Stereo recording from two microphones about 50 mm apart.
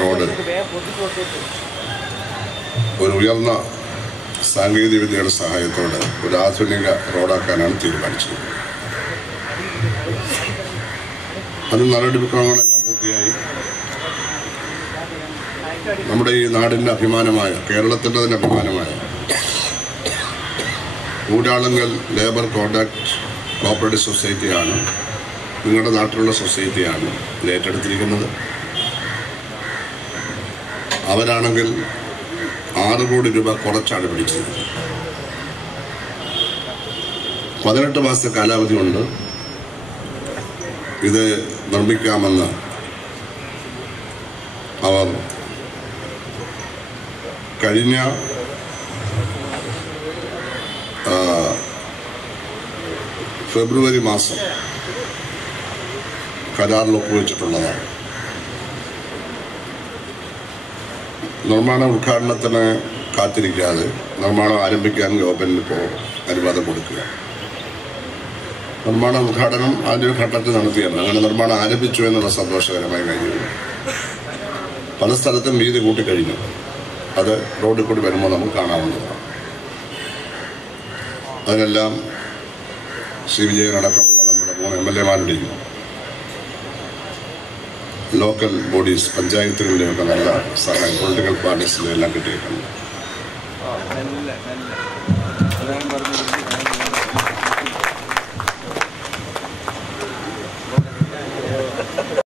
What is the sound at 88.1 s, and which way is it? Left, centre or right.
A man's voice, centre.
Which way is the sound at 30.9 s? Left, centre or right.
Right.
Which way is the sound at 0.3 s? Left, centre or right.
Centre.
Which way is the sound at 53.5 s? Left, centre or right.
Centre.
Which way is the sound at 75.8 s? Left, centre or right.
Centre.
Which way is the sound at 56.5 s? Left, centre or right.
Centre.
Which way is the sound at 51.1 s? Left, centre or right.
Centre.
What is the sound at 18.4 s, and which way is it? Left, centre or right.
A man's voice, centre.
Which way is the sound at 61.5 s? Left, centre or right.
Centre.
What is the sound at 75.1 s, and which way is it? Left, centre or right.
A man's voice, centre.